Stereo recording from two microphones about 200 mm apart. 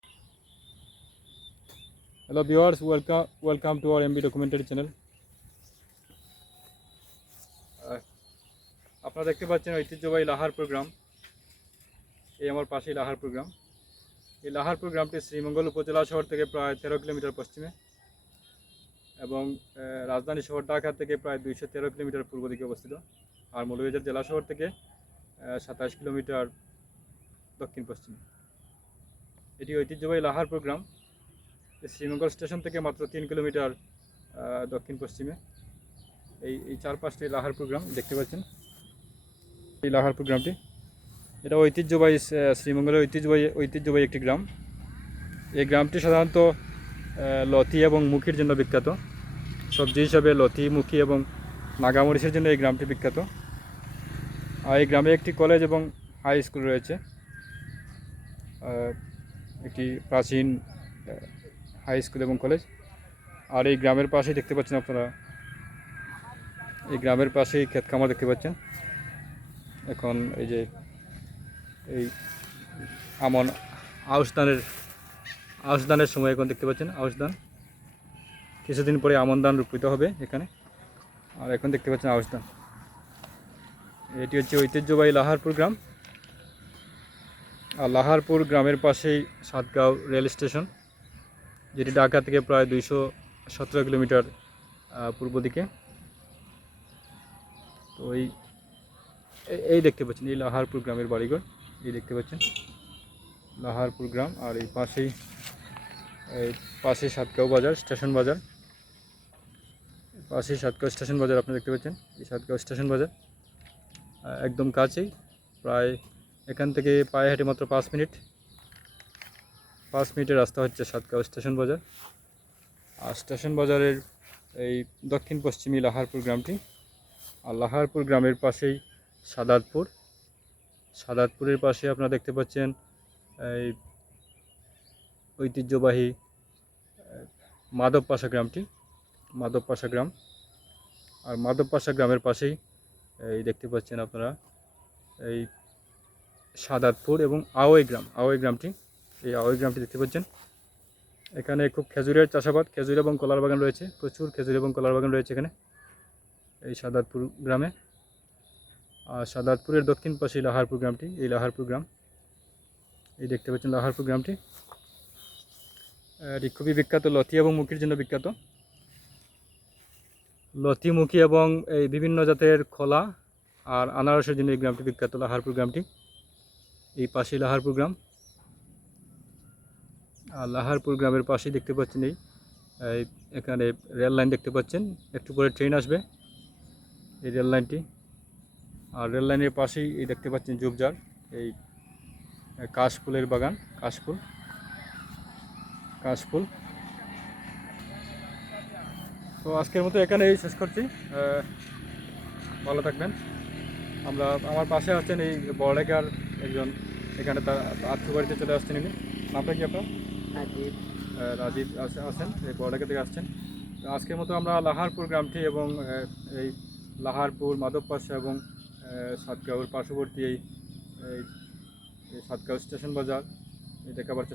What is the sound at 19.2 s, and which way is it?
Speech, centre (ahead or behind).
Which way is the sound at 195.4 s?
30° left (ahead or behind).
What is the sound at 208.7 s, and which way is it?
Vehicle, 45° left (ahead or behind).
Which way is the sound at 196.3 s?
30° left (ahead or behind).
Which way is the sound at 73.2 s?
Centre (ahead or behind).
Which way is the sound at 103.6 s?
10° left (ahead or behind).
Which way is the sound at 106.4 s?
55° right (ahead or behind).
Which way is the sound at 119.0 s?
50° right (ahead or behind).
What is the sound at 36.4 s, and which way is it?
Speech, 5° right (ahead or behind).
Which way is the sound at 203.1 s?
45° left (ahead or behind).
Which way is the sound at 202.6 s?
Centre (ahead or behind).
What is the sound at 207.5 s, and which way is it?
Speech, 55° left (ahead or behind).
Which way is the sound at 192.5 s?
Centre (ahead or behind).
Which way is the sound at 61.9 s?
Centre (ahead or behind).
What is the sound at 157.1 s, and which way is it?
Speech, 5° left (ahead or behind).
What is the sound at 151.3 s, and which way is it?
Speech, 5° left (ahead or behind).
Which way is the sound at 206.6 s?
55° left (ahead or behind).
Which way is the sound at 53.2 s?
40° left (ahead or behind).